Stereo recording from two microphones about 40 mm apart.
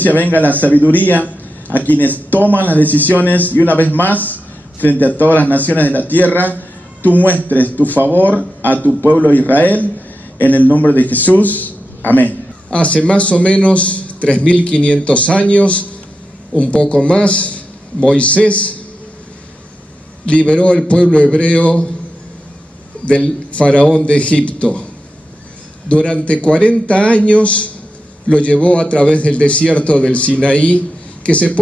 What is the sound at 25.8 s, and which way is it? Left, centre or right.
A man's voice, left.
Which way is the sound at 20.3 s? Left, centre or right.
Left.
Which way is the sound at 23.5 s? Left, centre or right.
Left.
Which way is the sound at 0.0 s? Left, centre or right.
Left.